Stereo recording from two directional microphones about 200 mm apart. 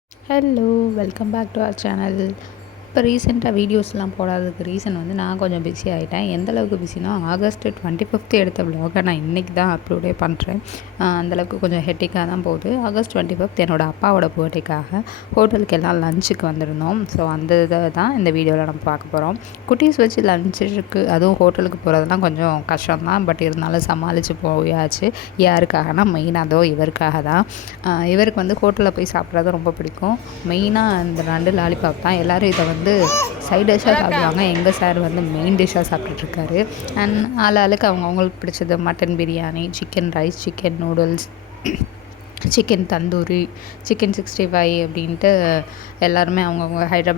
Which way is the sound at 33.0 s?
15° left (ahead or behind).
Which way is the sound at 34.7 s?
45° left (ahead or behind).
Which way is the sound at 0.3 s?
45° left (ahead or behind).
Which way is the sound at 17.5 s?
50° left (ahead or behind).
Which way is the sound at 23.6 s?
45° left (ahead or behind).